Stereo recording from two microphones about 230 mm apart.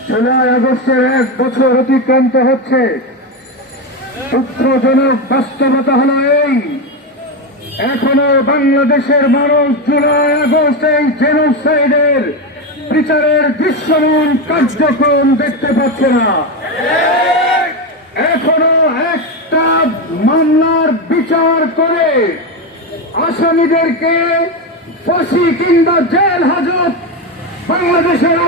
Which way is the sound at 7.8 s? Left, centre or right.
Left.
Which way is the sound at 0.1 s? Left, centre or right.
Left.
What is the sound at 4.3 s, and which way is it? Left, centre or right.
A man's voice, left.